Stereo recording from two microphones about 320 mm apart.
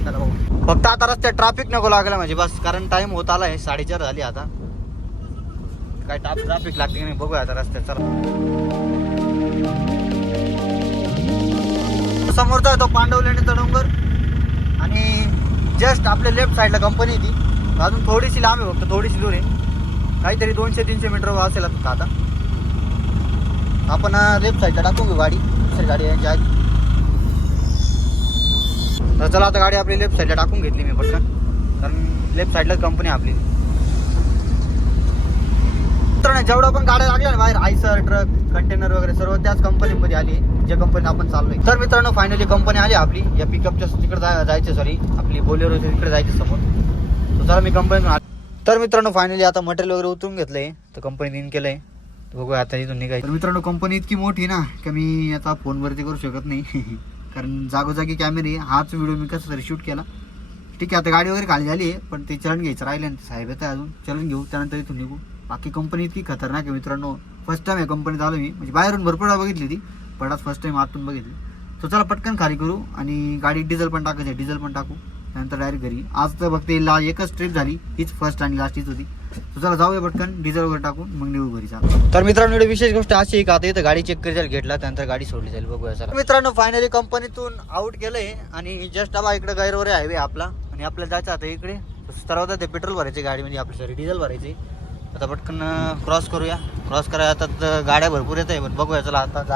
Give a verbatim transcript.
फक्त आता रस्त्यात ट्रॅफिक नको लागला म्हणजे बस, कारण टाइम होत आलाय, साडेचार झाली आता. काय टाप ट्रॅफिक लागते की नाही बघूया आता रस्त्यात. चला समोरचा आहे तो पांडवलेणीचा डोंगर आणि जस्ट आपल्या लेफ्ट साईडला कंपनी ती. अजून थोडीशी लांब आहे, फक्त थोडीशी दूर आहे, काहीतरी दोनशे तीनशे मीटर असेल आता. आपण लेफ्ट साईडला टाकून घेऊ गाडी, दुसरी गाडी यांची आधी. तर चला आता गाडी आपली लेफ्ट साईडला टाकून घेतली मी पटकन, कारण लेफ्ट साईडला कंपनी आपली. तर जेवढा पण गाड्या लागल्या ना बाहेर, आयसर ट्रक कंटेनर वगैरे सर्व त्याच कंपनीमध्ये आली, ज्या कंपनी आपण चाललोय. तर मित्रांनो फायनली कंपनी आली आपली. या पिकअपच्या तिकडे जायचं, सॉरी आपली बोलेरो तिकडे जायचं समोर. तर चला मी कंपनी. तर मित्रांनो फायनली आता मटेरियल वगैरे उतरून घेतलंय, तर कंपनीने इन केलंय. बघूया आता इथून निघायचं. तर मित्रांनो कंपनी इतकी मोठी ना की मी आता फोनवरती करू शकत नाही, कारण जागोजागी कॅमेरे. हाच व्हिडिओ मी कसं तरी शूट केला. ठीक आहे आता गाडी वगैरे खाली झाली आहे, पण ते चलन घ्यायचं राहिले ना साहेब येतं अजून, चलन घेऊ त्यानंतर इथून निघू. बाकी कंपनी इतकी खतरनाक आहे मित्रांनो. फर्स्ट टाइम आहे कंपनीत आलो मी, म्हणजे बाहेरून भरपूर बघितली ती, पण आज फर्स्ट टाइम आतून बघितली. तर चला पटकन खाली करू आणि गाडी डिझेल पण टाकायचं, डिझेल पण टाकू, त्यानंतर डायरेक्ट घरी. आज तर फक्त ला एकच ट्रिप झाली, हीच फर्स्ट आणि लास्ट हीच होती. तर चला जाऊया पटकन डिझेल वगैरे टाकून मग निघू घरी. चालू. तर मित्रांनो विशेष गोष्ट अशी आहे का आता इथं गाडी चेक करी जाईल घेतला, त्यानंतर गाडी सोडली जाईल. बघूया चला. मित्रांनो फायनली कंपनीतून आउट केलंय आणि जस्ट आता इकडे गैरवरे हायवे आपला आणि आपल्याला जायचं आता इकडे. तर ते पेट्रोल भरायचे गाडी म्हणजे आपली सॉरी डिझेल भरायचे. आता पटकन क्रॉस करूया. क्रॉस करायला आता गाड्या भरपूर येत आहे, पण बघूया चला आता.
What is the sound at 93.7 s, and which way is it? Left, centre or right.
A man's voice, centre.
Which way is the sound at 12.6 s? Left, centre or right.
Centre.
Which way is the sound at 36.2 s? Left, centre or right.
Centre.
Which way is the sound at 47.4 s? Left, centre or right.
Centre.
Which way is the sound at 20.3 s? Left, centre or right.
Centre.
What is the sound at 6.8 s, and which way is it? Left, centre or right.
Speech, centre.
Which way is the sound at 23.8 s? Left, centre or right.
Centre.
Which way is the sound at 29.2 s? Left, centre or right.
Centre.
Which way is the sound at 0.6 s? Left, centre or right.
Centre.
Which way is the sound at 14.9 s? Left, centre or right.
Centre.